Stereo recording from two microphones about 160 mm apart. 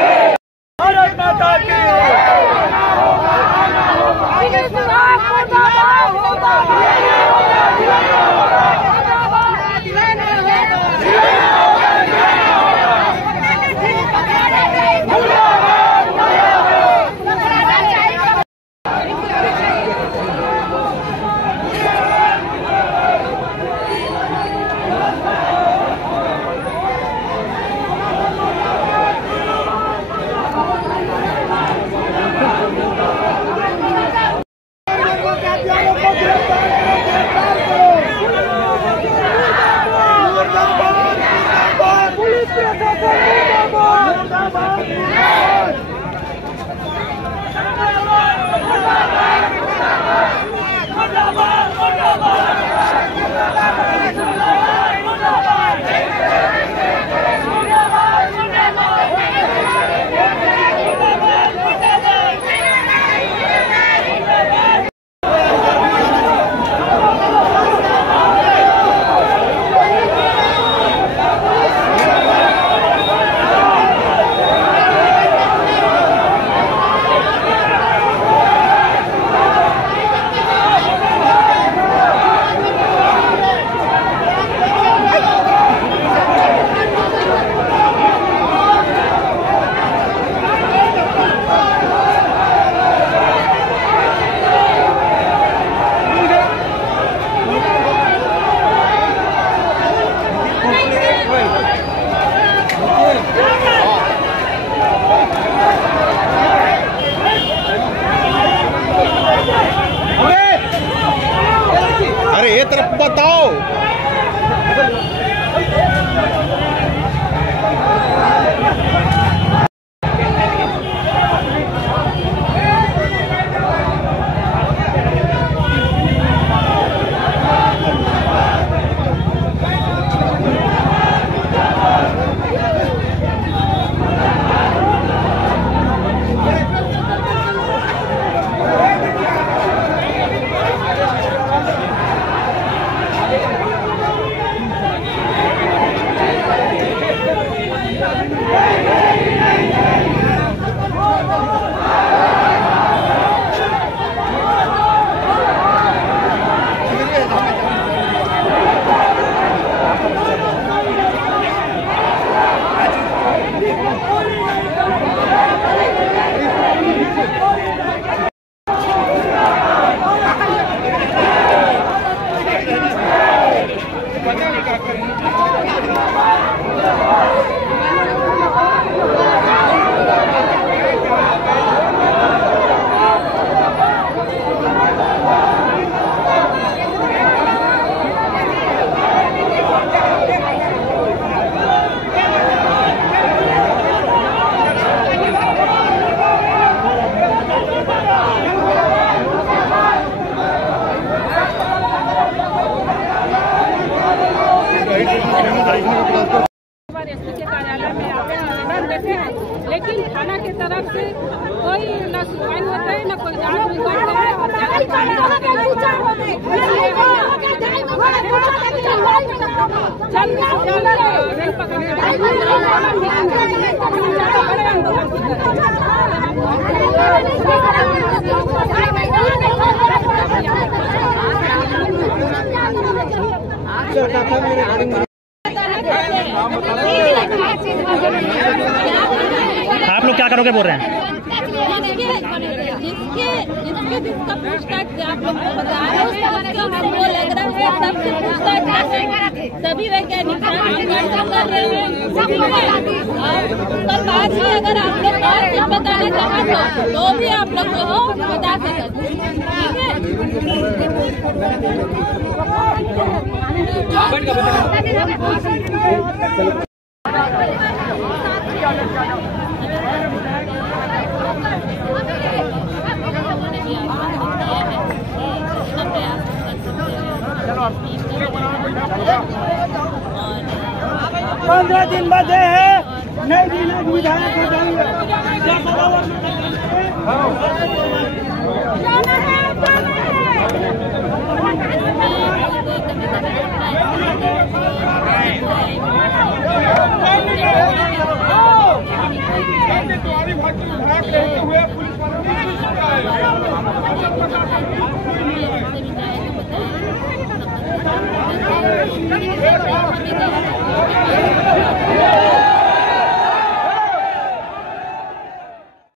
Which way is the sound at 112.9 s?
75° right (ahead or behind).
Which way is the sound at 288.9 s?
30° left (ahead or behind).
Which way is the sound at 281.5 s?
10° right (ahead or behind).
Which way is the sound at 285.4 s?
35° left (ahead or behind).